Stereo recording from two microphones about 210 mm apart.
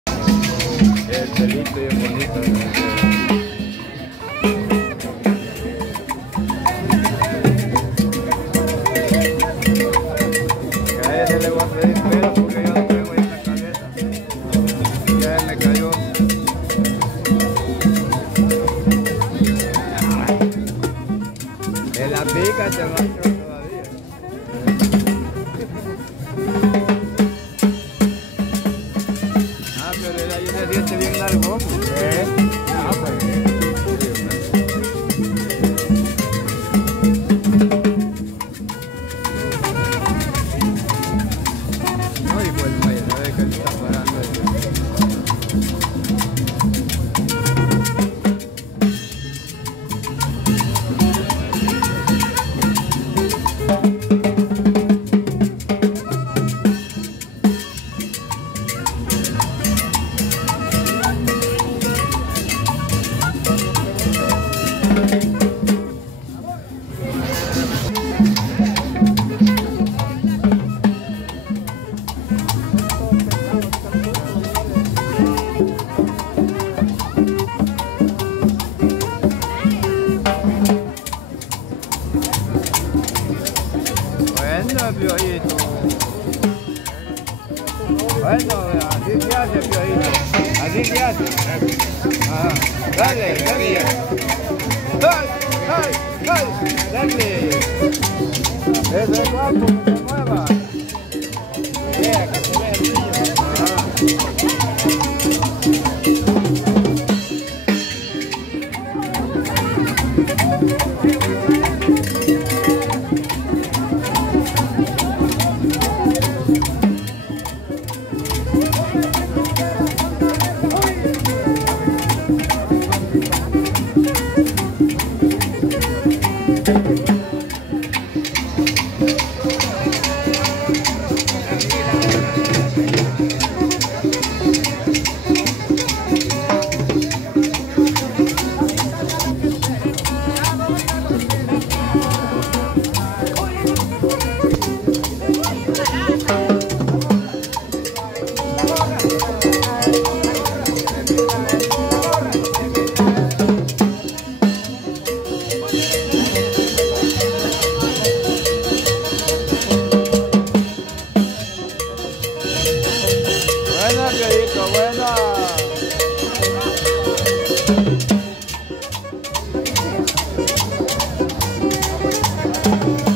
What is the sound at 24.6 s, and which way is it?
Music, 60° left (ahead or behind).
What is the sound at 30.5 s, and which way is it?
Music, 55° left (ahead or behind).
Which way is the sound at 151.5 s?
15° left (ahead or behind).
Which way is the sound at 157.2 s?
25° left (ahead or behind).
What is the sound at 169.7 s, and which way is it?
Music, 30° left (ahead or behind).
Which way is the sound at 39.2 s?
65° left (ahead or behind).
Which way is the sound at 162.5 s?
25° left (ahead or behind).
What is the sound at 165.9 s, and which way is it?
Music, 30° left (ahead or behind).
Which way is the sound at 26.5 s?
55° left (ahead or behind).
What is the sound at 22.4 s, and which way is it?
Speech, 60° left (ahead or behind).